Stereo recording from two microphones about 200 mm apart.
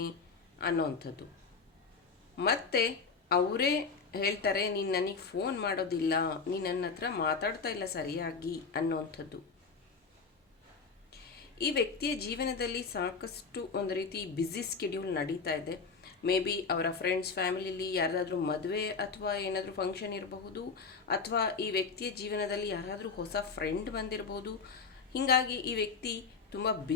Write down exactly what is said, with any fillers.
ಅನ್ನೋವಂಥದ್ದು. ಮತ್ತು ಅವರೇ ಹೇಳ್ತಾರೆ, ನೀನು ನನಗೆ ಫೋನ್ ಮಾಡೋದಿಲ್ಲ, ನೀನು ನನ್ನ ಹತ್ರ ಮಾತಾಡ್ತಾ ಇಲ್ಲ ಸರಿಯಾಗಿ ಅನ್ನೋವಂಥದ್ದು. ಈ ವ್ಯಕ್ತಿಯ ಜೀವನದಲ್ಲಿ ಸಾಕಷ್ಟು ಒಂದು ರೀತಿ ಬ್ಯುಸಿ ಸ್ಕೆಡ್ಯೂಲ್ ನಡೀತಾ ಇದೆ. ಮೇ ಬಿ ಅವರ ಫ್ರೆಂಡ್ಸ್ ಫ್ಯಾಮಿಲಿಲಿ ಯಾರಾದರೂ ಮದುವೆ ಅಥವಾ ಏನಾದರೂ ಫಂಕ್ಷನ್ ಇರಬಹುದು, ಅಥವಾ ಈ ವ್ಯಕ್ತಿಯ ಜೀವನದಲ್ಲಿ ಯಾರಾದರೂ ಹೊಸ ಫ್ರೆಂಡ್ ಬಂದಿರಬಹುದು. ಹೀಗಾಗಿ ಈ ವ್ಯಕ್ತಿ ತುಂಬ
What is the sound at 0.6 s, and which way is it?
Speech, 50° left (ahead or behind).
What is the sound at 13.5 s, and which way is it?
Speech, 55° left (ahead or behind).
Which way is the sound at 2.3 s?
50° left (ahead or behind).